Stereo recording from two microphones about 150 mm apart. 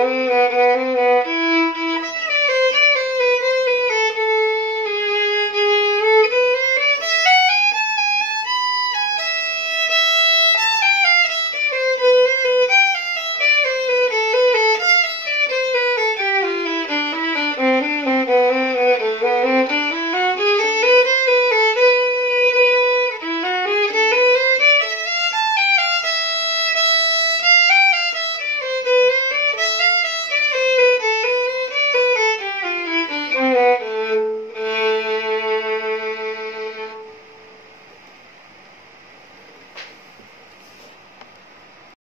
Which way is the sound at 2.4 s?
15° left (ahead or behind).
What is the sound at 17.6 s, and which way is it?
Music, 10° left (ahead or behind).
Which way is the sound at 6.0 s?
20° left (ahead or behind).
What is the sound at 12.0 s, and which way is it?
Violin, 15° left (ahead or behind).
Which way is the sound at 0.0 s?
15° left (ahead or behind).